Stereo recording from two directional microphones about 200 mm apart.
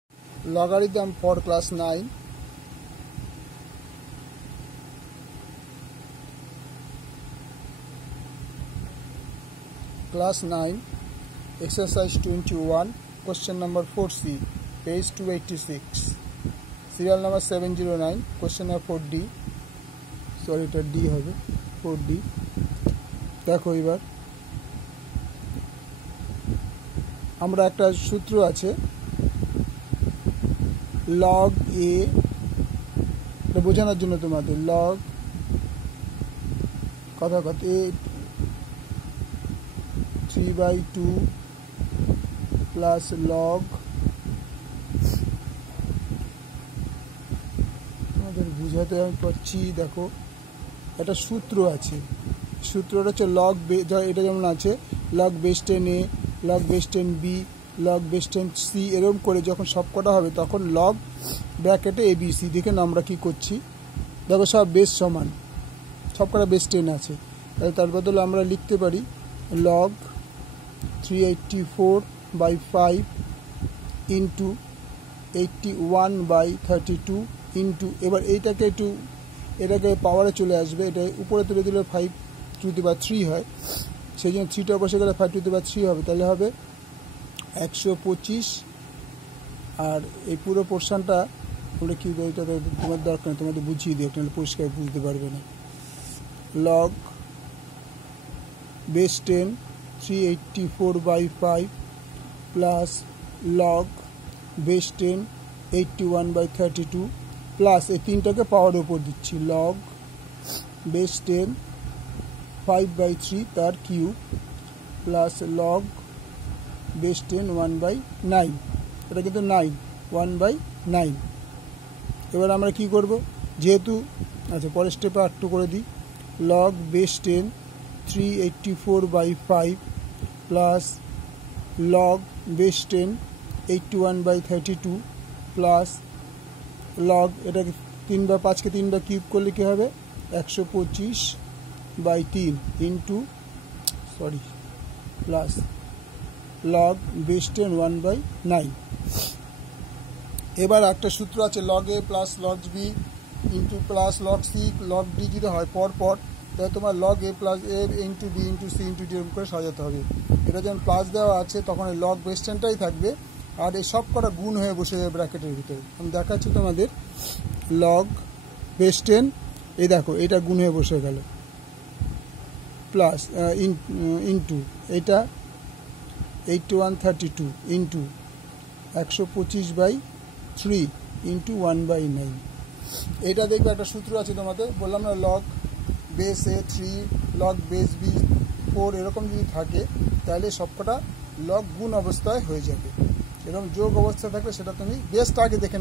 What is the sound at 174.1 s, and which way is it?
Speech, 30° right (ahead or behind).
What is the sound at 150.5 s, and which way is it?
Speech, 35° right (ahead or behind).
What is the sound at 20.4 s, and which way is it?
Speech, 20° right (ahead or behind).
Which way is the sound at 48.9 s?
30° right (ahead or behind).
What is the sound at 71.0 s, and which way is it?
Speech, 25° right (ahead or behind).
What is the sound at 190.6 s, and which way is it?
Speech, 20° right (ahead or behind).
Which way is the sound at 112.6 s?
30° right (ahead or behind).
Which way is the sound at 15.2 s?
5° right (ahead or behind).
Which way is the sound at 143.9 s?
30° right (ahead or behind).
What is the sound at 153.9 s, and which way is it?
Speech, 20° right (ahead or behind).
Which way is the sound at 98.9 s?
30° right (ahead or behind).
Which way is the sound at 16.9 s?
10° right (ahead or behind).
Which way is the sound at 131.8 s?
35° right (ahead or behind).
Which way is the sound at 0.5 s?
25° right (ahead or behind).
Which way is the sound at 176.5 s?
30° right (ahead or behind).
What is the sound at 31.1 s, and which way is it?
Speech, 30° right (ahead or behind).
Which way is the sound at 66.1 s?
25° right (ahead or behind).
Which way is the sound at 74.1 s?
30° right (ahead or behind).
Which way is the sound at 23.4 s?
30° right (ahead or behind).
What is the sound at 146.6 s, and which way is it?
Speech, 30° right (ahead or behind).